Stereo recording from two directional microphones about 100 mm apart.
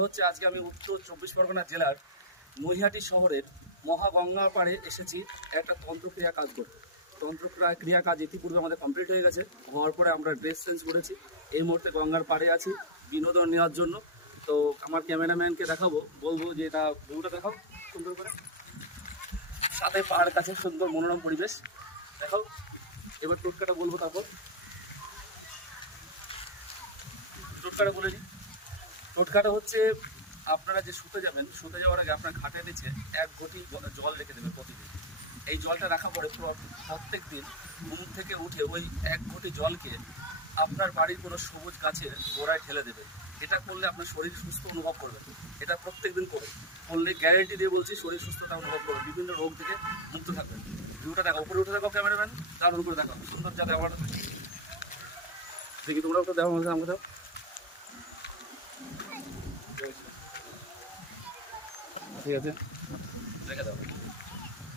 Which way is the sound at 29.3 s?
25° right (ahead or behind).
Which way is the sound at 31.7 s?
25° right (ahead or behind).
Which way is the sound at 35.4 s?
25° right (ahead or behind).